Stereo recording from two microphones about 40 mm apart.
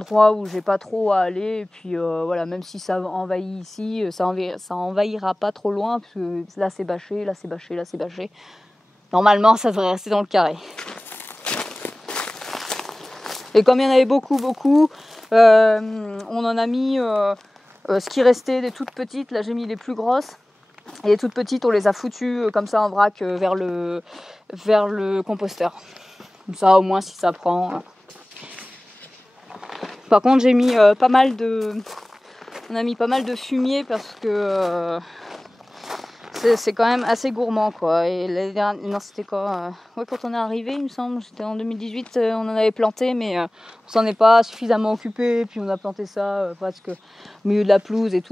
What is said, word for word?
endroit où j'ai pas trop à aller, et puis euh, voilà, même si ça envahit ici, ça, envahira, ça envahira pas trop loin, parce que là c'est bâché, là c'est bâché, là c'est bâché. Normalement ça devrait rester dans le carré. Et comme il y en avait beaucoup, beaucoup, euh, on en a mis euh, euh, ce qui restait des toutes petites, là j'ai mis les plus grosses. Et les toutes petites, on les a foutues euh, comme ça en vrac euh, vers, le, vers le composteur. Comme ça au moins si ça prend... Euh. Par contre, j'ai mis euh, pas mal de, on a mis pas mal de fumier parce que euh, c'est quand même assez gourmand, quoi. Et l'année dernière, non, c'était quoi euh, ouais, quand on est arrivé, il me semble, c'était en deux mille dix-huit, euh, on en avait planté, mais euh, on s'en est pas suffisamment occupé. Puis on a planté ça euh, parce que au milieu de la pelouse et tout.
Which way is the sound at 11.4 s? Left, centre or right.
Left.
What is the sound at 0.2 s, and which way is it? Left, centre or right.
Speech, centre.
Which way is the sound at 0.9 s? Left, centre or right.
Left.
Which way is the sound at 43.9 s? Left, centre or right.
Centre.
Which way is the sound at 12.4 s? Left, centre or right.
Centre.